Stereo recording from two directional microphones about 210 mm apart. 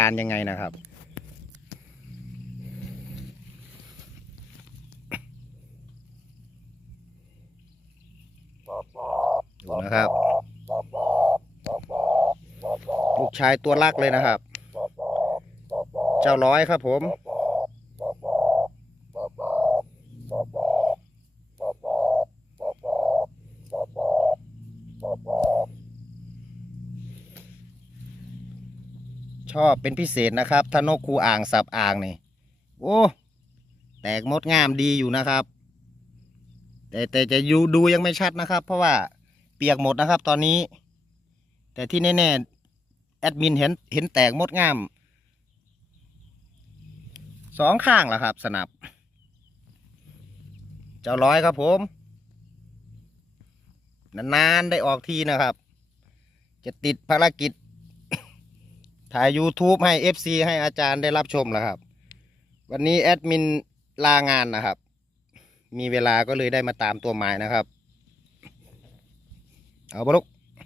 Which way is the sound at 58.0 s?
Centre (ahead or behind).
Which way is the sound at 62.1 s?
20° left (ahead or behind).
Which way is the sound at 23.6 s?
Centre (ahead or behind).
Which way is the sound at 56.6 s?
Centre (ahead or behind).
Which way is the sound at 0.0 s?
10° left (ahead or behind).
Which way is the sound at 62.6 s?
5° right (ahead or behind).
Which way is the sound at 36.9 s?
Centre (ahead or behind).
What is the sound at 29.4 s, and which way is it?
Speech, 5° right (ahead or behind).